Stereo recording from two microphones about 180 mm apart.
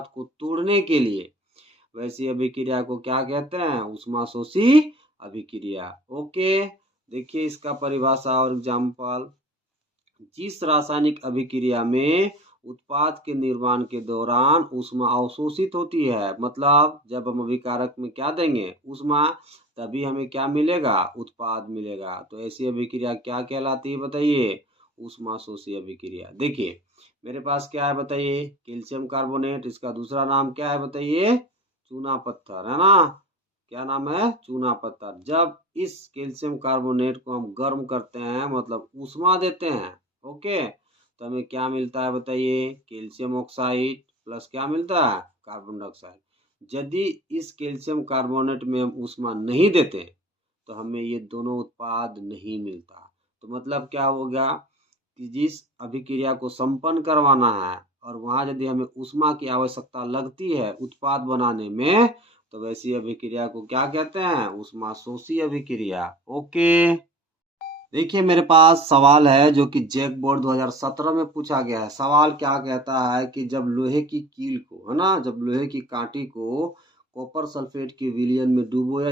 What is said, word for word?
को तोड़ने के लिए वैसी अभिक्रिया को क्या कहते हैं? ऊष्माशोषी अभिक्रिया। ओके, देखिए इसका परिभाषा और एग्जाम्पल। जिस रासायनिक अभिक्रिया में उत्पाद के निर्माण के दौरान ऊष्मा अवशोषित होती है, मतलब जब हम अभिकारक में क्या देंगे? ऊष्मा, तभी हमें क्या मिलेगा? उत्पाद मिलेगा। तो ऐसी अभिक्रिया क्या कहलाती है बताइए? ऊष्माशोषी अभिक्रिया। देखिए मेरे पास क्या है बताइए? कैल्शियम कार्बोनेट, इसका दूसरा नाम क्या है बताइए? चूना पत्थर, है ना? क्या नाम है? चूना पत्थर। जब इस कैल्शियम कार्बोनेट को हम गर्म करते हैं, मतलब ऊष्मा देते हैं, ओके, तो हमें क्या मिलता है बताइए? कैल्शियम ऑक्साइड प्लस क्या मिलता है? Carbon dioxide. यदि इस कैल्शियम कार्बोनेट में हम ऊष्मा नहीं देते तो हमें ये दोनों उत्पाद नहीं मिलता। तो मतलब क्या होगा कि जिस अभिक्रिया को संपन्न करवाना है और वहां यदि हमें ऊष्मा की आवश्यकता लगती है उत्पाद बनाने में, तो वैसी अभिक्रिया को क्या कहते हैं? ऊष्माशोषी अभिक्रिया। ओके, देखिए मेरे पास सवाल है जो कि जैक बोर्ड दो हज़ार सत्रह में पूछा गया है। सवाल क्या कहता है कि जब लोहे की कील को, है ना, जब लोहे की कांटी को कॉपर सल्फेट के विलयन में डुबोया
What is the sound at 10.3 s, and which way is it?
Speech, 35° right (ahead or behind).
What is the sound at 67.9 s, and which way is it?
Speech, 25° right (ahead or behind).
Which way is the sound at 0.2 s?
30° right (ahead or behind).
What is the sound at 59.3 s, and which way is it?
Speech, 30° right (ahead or behind).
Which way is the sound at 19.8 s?
35° right (ahead or behind).